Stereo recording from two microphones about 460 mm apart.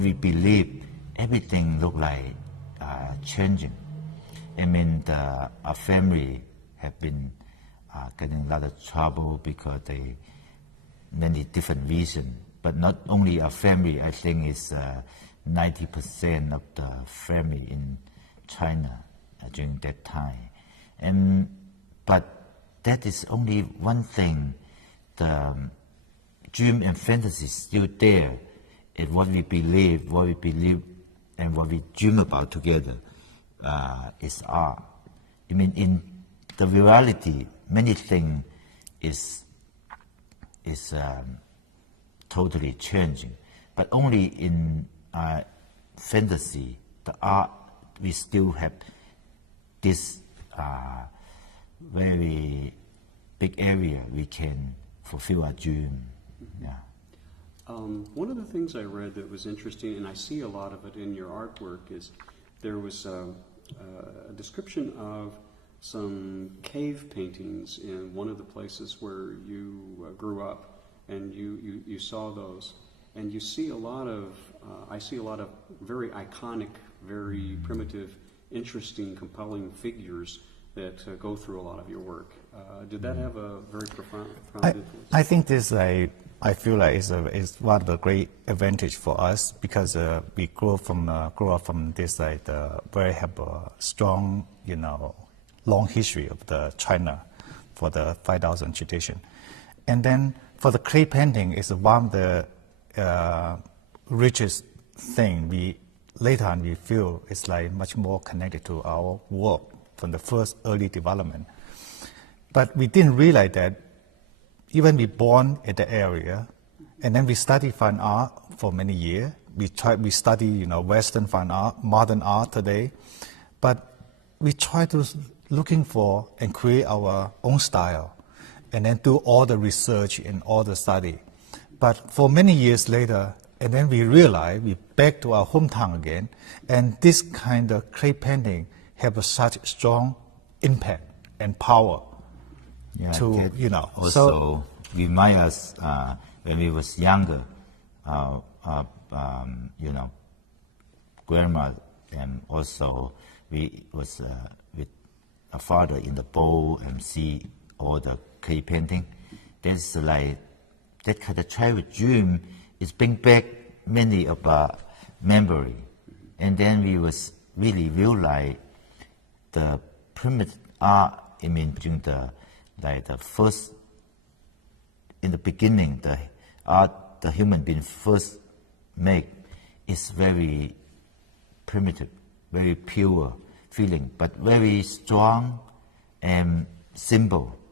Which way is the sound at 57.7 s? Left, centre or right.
Centre.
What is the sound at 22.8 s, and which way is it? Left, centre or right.
A man's voice, left.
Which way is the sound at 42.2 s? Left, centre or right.
Left.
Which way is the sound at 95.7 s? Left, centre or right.
Right.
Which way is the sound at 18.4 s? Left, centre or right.
Left.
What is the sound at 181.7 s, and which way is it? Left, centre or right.
A man's voice, left.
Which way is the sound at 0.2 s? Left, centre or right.
Left.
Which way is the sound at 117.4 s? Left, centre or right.
Right.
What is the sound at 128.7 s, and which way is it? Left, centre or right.
Speech, right.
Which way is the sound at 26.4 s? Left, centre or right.
Left.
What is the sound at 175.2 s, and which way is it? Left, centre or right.
A man's voice, left.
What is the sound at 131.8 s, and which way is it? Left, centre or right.
Speech, right.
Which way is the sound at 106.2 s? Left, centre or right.
Right.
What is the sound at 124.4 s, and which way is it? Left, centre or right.
Speech, right.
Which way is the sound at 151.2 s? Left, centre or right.
Left.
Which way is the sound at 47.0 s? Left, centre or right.
Left.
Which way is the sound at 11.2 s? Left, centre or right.
Left.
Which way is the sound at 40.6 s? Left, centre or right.
Left.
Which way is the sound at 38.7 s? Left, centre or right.
Left.